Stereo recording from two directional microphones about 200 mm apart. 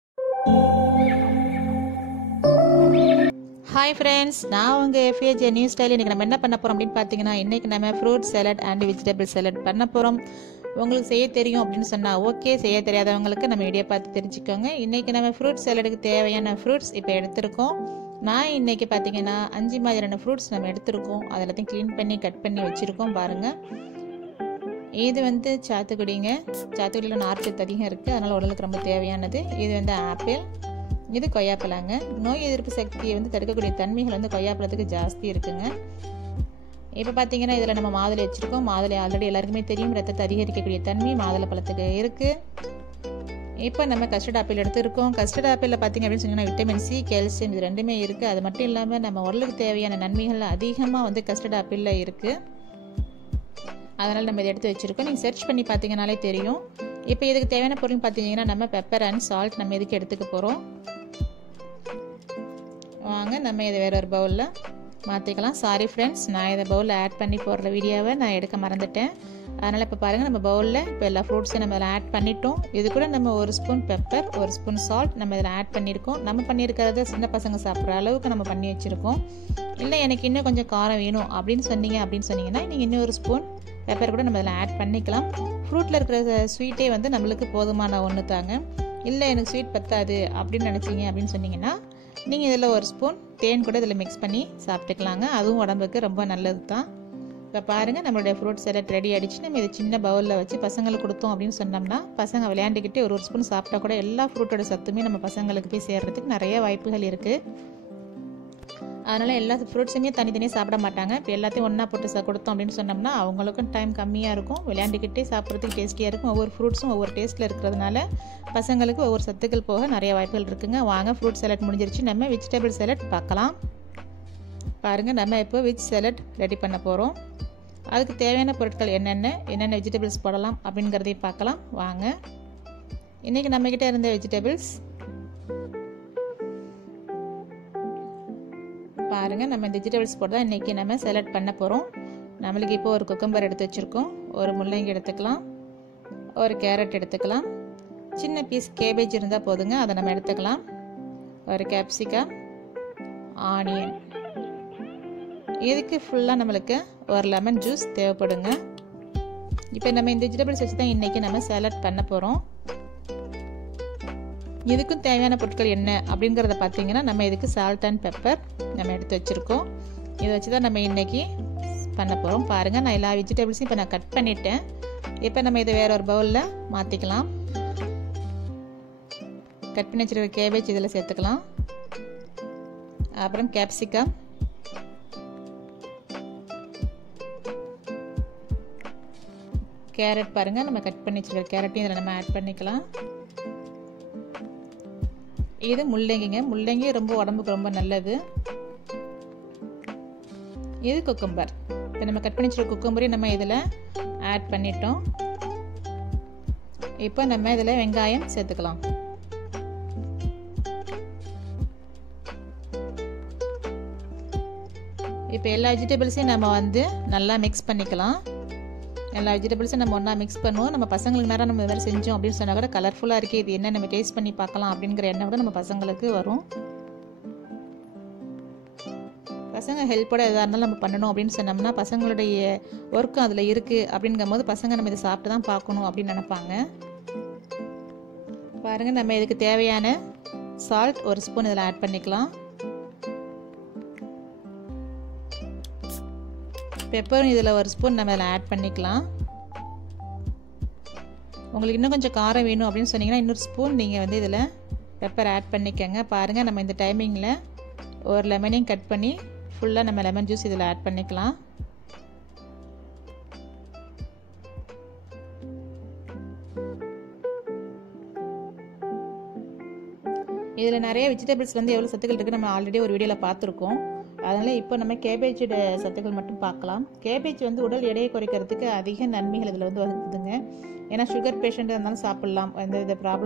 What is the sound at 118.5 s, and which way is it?
A woman's voice, 50° right (ahead or behind).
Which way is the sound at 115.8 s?
50° right (ahead or behind).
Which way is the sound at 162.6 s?
Centre (ahead or behind).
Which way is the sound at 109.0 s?
50° right (ahead or behind).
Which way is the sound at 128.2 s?
50° right (ahead or behind).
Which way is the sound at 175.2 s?
50° right (ahead or behind).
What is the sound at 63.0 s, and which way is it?
A woman's voice, 50° right (ahead or behind).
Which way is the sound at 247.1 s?
50° right (ahead or behind).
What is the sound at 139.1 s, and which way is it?
A woman's voice, 45° right (ahead or behind).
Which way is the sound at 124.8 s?
50° right (ahead or behind).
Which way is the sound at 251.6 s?
50° right (ahead or behind).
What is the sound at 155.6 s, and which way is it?
A woman's voice, 50° right (ahead or behind).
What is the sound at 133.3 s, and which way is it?
A woman's voice, 50° right (ahead or behind).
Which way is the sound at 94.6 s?
50° right (ahead or behind).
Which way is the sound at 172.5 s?
50° right (ahead or behind).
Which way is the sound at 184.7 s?
Centre (ahead or behind).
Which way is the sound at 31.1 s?
45° right (ahead or behind).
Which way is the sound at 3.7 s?
50° right (ahead or behind).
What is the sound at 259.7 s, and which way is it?
A woman's voice, 50° right (ahead or behind).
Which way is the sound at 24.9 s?
50° right (ahead or behind).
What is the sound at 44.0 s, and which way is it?
Speech, 50° right (ahead or behind).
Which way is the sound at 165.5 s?
50° right (ahead or behind).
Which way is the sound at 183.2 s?
45° right (ahead or behind).